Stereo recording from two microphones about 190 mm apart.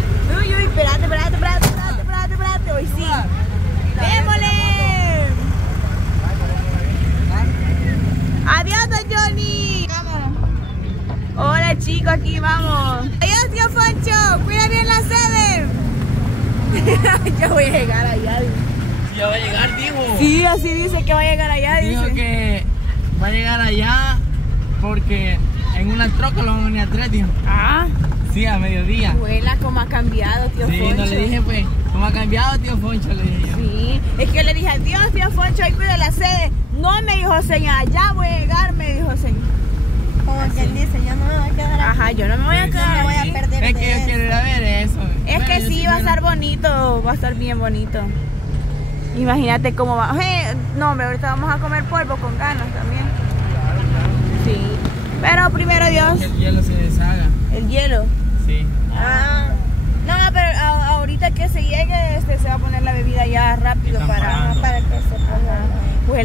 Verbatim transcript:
Uy, uy, espérate, espérate, espérate, espérate, espérate, espérate, hoy sí. ¡Démosle! ¡Adiós, don Johnny! Hola, chicos, aquí vamos. ¡Adiós, tío Foncho! ¡Cuida bien la sede! Ya voy a llegar allá. Ya va a llegar, dijo. Sí, así dice que va a llegar allá, dijo. Dijo que va a llegar allá porque en una troca lo van a venir a tres, dijo. Ah. Sí, a mediodía. Abuela, ¿cómo ha cambiado, tío sí, Foncho? Sí, no le dije, pues, ¿cómo ha cambiado, tío Foncho? Le dije yo. Sí, es que le dije, adiós, tío Foncho, ahí cuida la sede. No, me dijo señor, ya voy a llegar, me dijo señor. Como que él dice, yo no me voy a quedar aquí. Ajá, yo no me voy a quedar aquí. No me voy a perder. Es que yo eso. quiero ir a ver eso. Es bueno, que sí, va a estar bonito, va a estar bien bonito. Imagínate cómo va. Oye, no, hombre, ahorita vamos a comer polvo con ganas también. Sí. Pero primero Dios. Que el hielo se deshaga. ¿El hielo? Sí. Ah. No, pero a, ahorita que se llegue, este, se va a poner la bebida ya rápido para, para que se ponga.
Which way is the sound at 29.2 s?
50° left (ahead or behind).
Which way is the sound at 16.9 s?
50° right (ahead or behind).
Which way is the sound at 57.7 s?
45° left (ahead or behind).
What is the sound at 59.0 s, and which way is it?
Speech, 30° left (ahead or behind).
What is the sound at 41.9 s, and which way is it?
Speech, 60° left (ahead or behind).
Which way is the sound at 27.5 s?
60° left (ahead or behind).